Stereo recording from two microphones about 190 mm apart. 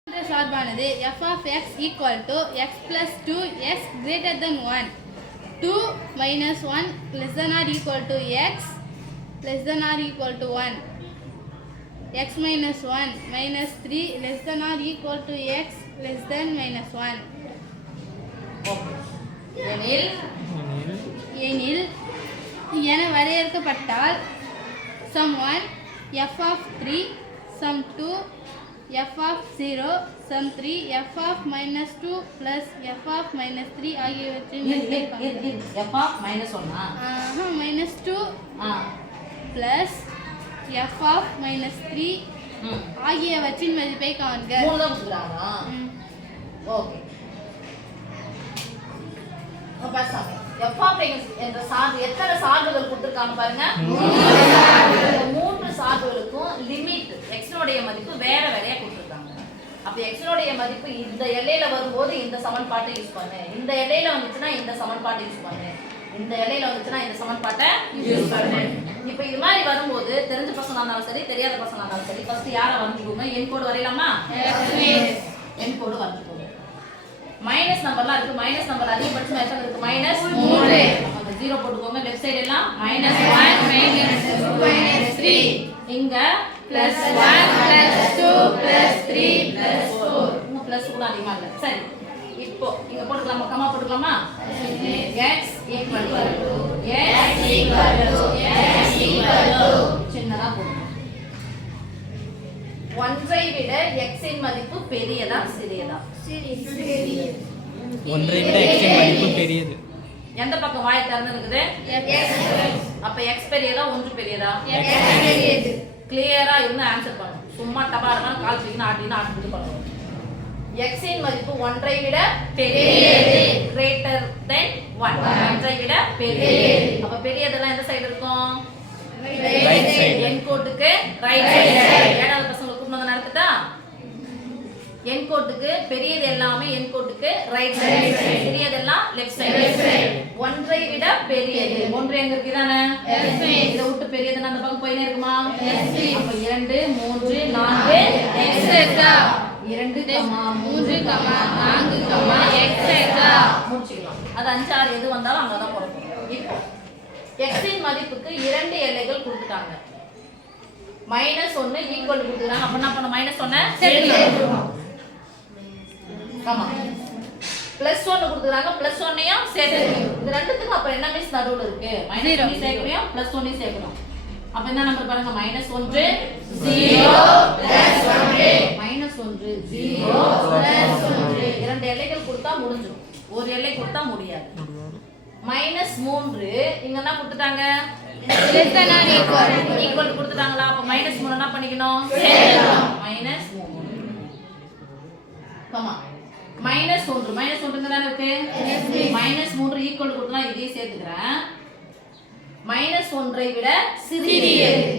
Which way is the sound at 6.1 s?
45° right (ahead or behind).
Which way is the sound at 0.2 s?
45° right (ahead or behind).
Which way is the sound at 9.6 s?
45° right (ahead or behind).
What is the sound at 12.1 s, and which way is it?
A woman's voice, 45° right (ahead or behind).